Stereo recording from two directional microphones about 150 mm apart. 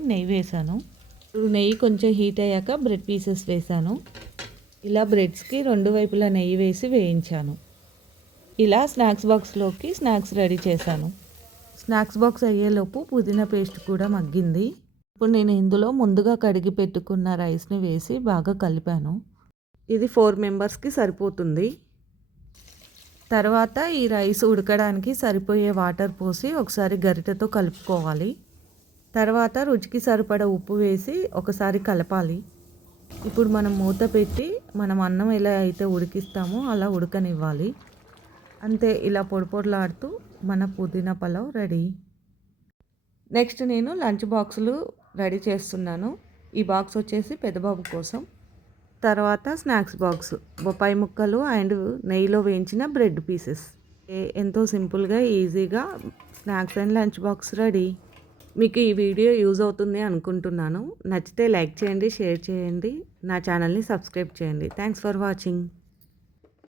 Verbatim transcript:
నెయ్యి వేసాను. నెయ్యి కొంచెం హీట్ అయ్యాక బ్రెడ్ పీసెస్ వేసాను. ఇలా బ్రెడ్స్కి రెండు వైపులా నెయ్యి వేసి వేయించాను. ఇలా స్నాక్స్ బాక్స్లోకి స్నాక్స్ రెడీ చేశాను. స్నాక్స్ బాక్స్ అయ్యేలోపు పుదీనా పేస్ట్ కూడా మగ్గింది. ఇప్పుడు నేను ఇందులో ముందుగా కడిగి పెట్టుకున్న రైస్ని వేసి బాగా కలిపాను. ఇది ఫోర్ మెంబర్స్కి సరిపోతుంది. తర్వాత ఈ రైస్ ఉడకడానికి సరిపోయే వాటర్ పోసి ఒకసారి గరిటెతో కలుపుకోవాలి. తర్వాత రుచికి సరిపడా ఉప్పు వేసి ఒకసారి కలపాలి. ఇప్పుడు మనం మూత పెట్టి మనం అన్నం ఎలా అయితే ఉడికిస్తామో అలా ఉడకనివ్వాలి. అంతే, ఇలా పొడి పొడిలాడుతూ మన పుదీనా పలావ్ రెడీ. నెక్స్ట్ నేను లంచ్ బాక్సులు రెడీ చేస్తున్నాను. ఈ బాక్స్ వచ్చేసి పెద్దబాబు కోసం. తర్వాత స్నాక్స్ బాక్స్, బొప్పాయి ముక్కలు అండ్ నెయ్యిలో వేయించిన బ్రెడ్ పీసెస్. ఎంతో సింపుల్గా ఈజీగా snacks and lunch box ready. మీకు ఈ వీడియో యూజ్ అవుతుంది అనుకుంటున్నాను. నచ్చితే లైక్ చేయండి, షేర్ చేయండి, నా ఛానల్ని సబ్స్క్రైబ్ చేయండి. Thanks for watching.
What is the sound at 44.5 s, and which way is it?
A woman's voice, 15° right (ahead or behind).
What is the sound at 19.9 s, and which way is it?
A woman's voice, 15° right (ahead or behind).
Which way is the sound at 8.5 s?
45° right (ahead or behind).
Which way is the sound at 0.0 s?
45° right (ahead or behind).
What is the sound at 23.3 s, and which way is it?
A woman's voice, 20° right (ahead or behind).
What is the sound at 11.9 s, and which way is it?
Speech, 25° right (ahead or behind).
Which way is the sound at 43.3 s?
15° right (ahead or behind).